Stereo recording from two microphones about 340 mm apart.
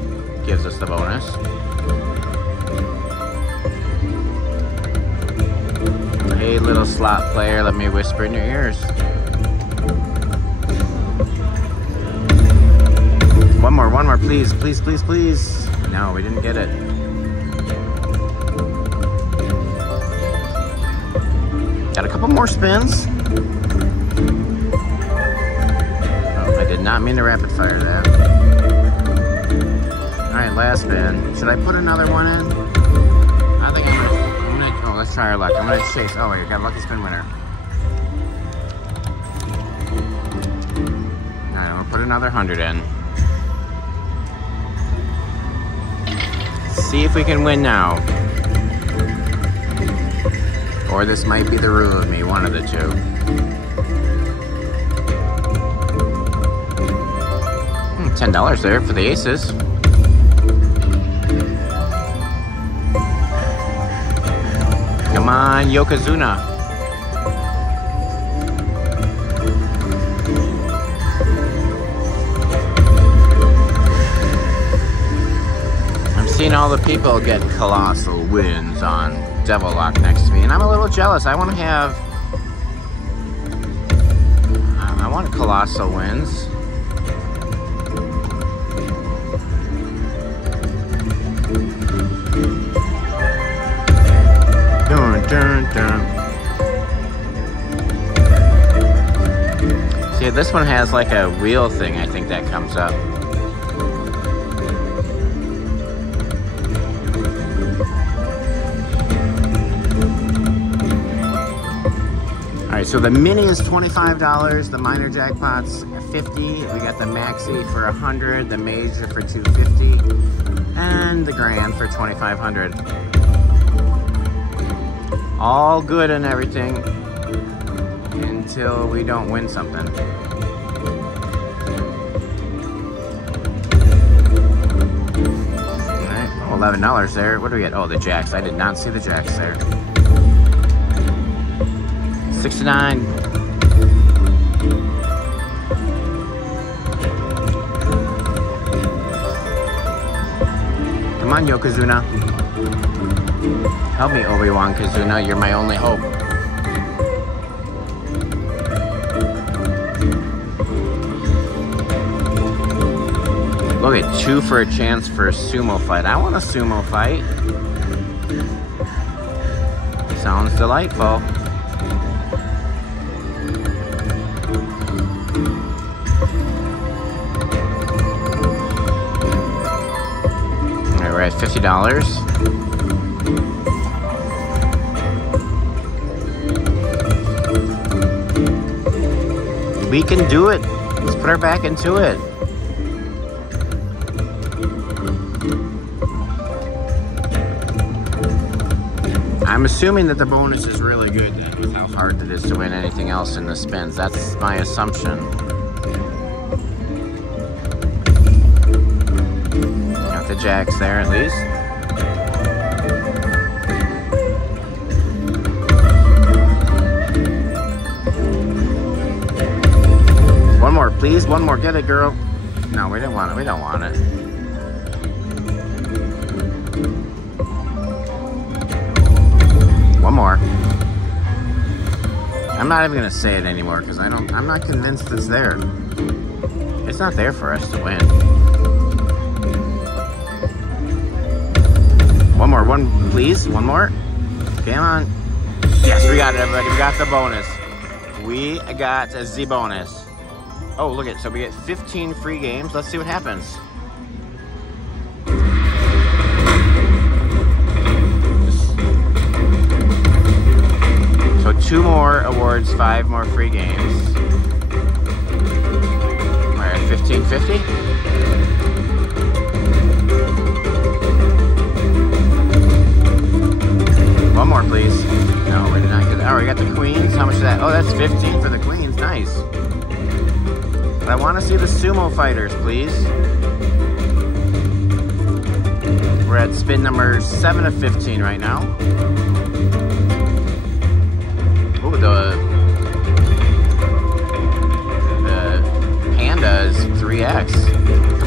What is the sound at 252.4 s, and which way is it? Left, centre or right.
Speech, centre.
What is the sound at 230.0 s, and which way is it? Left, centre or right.
Music, centre.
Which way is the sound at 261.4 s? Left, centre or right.
Centre.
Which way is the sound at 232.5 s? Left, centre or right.
Centre.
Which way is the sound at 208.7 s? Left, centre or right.
Centre.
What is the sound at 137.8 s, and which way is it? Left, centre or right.
Speech, centre.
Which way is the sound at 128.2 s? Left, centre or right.
Centre.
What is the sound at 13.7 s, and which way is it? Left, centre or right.
Speech, centre.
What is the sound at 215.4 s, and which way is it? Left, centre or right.
Music, centre.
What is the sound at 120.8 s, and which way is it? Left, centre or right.
Speech, centre.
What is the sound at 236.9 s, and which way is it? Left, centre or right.
Speech, centre.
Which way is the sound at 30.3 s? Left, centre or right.
Centre.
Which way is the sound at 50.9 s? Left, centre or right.
Centre.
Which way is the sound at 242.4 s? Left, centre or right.
Centre.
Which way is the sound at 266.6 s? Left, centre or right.
Centre.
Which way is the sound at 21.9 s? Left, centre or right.
Centre.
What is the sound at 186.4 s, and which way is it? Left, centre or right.
Music, centre.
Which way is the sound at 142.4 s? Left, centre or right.
Centre.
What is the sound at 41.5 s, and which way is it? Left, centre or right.
Speech, centre.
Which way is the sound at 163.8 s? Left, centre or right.
Centre.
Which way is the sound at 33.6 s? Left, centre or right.
Centre.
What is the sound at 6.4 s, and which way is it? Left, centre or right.
Speech, centre.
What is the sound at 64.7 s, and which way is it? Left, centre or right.
Speech, centre.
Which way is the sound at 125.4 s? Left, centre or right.
Centre.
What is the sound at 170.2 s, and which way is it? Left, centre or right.
Speech, centre.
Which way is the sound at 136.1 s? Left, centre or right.
Centre.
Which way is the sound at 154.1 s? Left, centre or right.
Centre.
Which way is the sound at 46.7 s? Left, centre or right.
Centre.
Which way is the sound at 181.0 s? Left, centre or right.
Centre.